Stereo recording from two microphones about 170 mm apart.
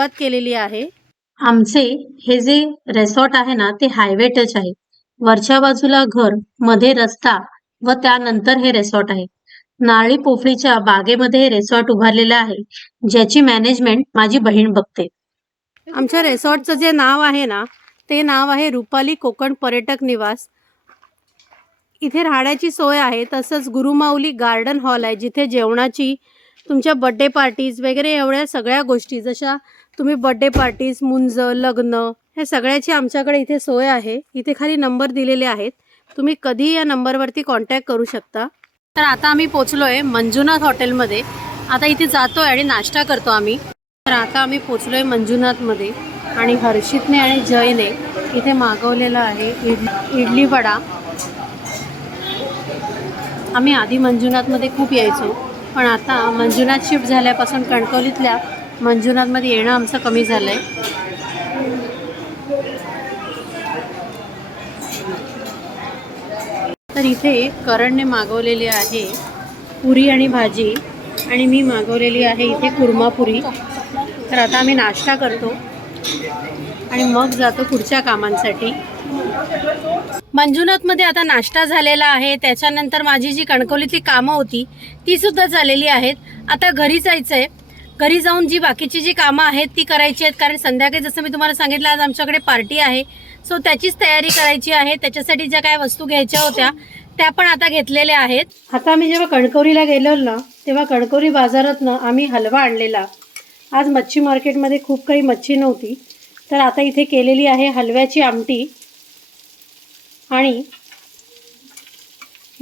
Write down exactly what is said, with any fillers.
सुरुवात केलेली आहे। आमचे हे जे रेसॉर्ट आहे ना ते हायवे टच आहे। वरच्या बाजूला घर, मध्ये रस्ता व त्यानंतर हे रेसॉर्ट आहे। नारळी पोफळीच्या बागेमध्ये हे रेसॉर्ट उभारलेलं आहे, ज्याची मॅनेजमेंट माझी बहीण बघते। आमच्या रेसॉर्टचं जे नाव आहे ना ते नाव आहे रुपाली कोकण पर्यटक निवास। इथे राहण्याची सोय आहे, तसंच गुरुमाऊली गार्डन हॉल आहे, जिथे जेवणाची तुमच्या बर्थडे पार्टीज वगैरे एवढ्या सगळ्या गोष्टी, जशा तुम्ही बर्थडे पार्टीज, मुंज, लग्न, हे सगळ्याची आमच्याकडे इथे सोय आहे। इथे खाली नंबर दिलेले आहेत, तुम्ही कधी या नंबरवरती कॉन्टॅक्ट करू शकता। तर आता आम्ही पोचलोय मंजुनाथ हॉटेलमध्ये। आता इथे जातोय आणि नाश्ता करतो आम्ही। तर आता आम्ही पोचलोय मंजुनाथमध्ये आणि हर्षितने आणि जयने इथे मागवलेला आहे इडली इडली वडा। आम्ही आधी मंजुनाथमध्ये खूप यायचो, पण आता मंजुनाथ शिफ्ट झाल्यापासून कणकवलीतल्या मंजुनाथमध्ये येणं आमचं कमी झालं आहे। तर इथे करणने मागवलेली आहे पुरी आणि भाजी आणि मी मागवलेली आहे इथे कुर्मापुरी। तर आता आम्ही नाश्ता करतो आणि मग जातो पुढच्या कामांसाठी। मंजुनाथमध्ये आता नाश्ता झालेला आहे, त्याच्यानंतर माझी जी कणकवलीतली कामं होती ती सुद्धा झालेली आहेत। आता घरी जायचं आहे, घरी जाऊन जी बाकीची जी कामं आहेत ती करायची आहेत, कारण संध्याकाळी जसं मी तुम्हाला सांगितलं आज आमच्याकडे पार्टी आहे, सो त्याचीच तयारी करायची आहे। त्याच्यासाठी ज्या काय वस्तू घ्यायच्या होत्या त्या पण आता घेतलेल्या आहेत। आता आम्ही जेव्हा कणकवलीला गेलो ना तेव्हा कणकवली बाजारातनं आम्ही हलवा आणलेला। आज मच्छी मार्केटमध्ये खूप काही मच्छी नव्हती, तर आता इथे केलेली आहे हलव्याची आमटी आणि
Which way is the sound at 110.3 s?
5° left (ahead or behind).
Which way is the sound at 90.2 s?
5° left (ahead or behind).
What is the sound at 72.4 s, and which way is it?
Speech, 15° left (ahead or behind).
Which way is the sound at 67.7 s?
5° left (ahead or behind).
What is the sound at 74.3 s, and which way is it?
Speech, 10° left (ahead or behind).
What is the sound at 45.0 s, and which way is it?
A woman's voice, 5° left (ahead or behind).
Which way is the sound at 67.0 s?
10° left (ahead or behind).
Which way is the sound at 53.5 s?
5° left (ahead or behind).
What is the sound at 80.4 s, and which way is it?
Speech, 5° left (ahead or behind).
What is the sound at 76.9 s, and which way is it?
A woman's voice, 5° left (ahead or behind).